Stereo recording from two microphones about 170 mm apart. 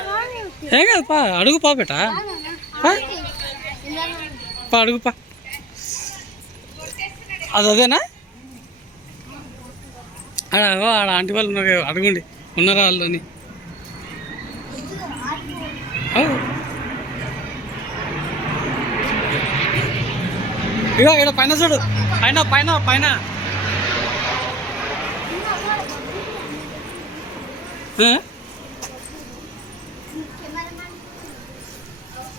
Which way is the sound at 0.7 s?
35° left (ahead or behind).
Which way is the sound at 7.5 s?
20° left (ahead or behind).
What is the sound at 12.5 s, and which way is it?
A man's voice, 40° left (ahead or behind).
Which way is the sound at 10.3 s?
15° left (ahead or behind).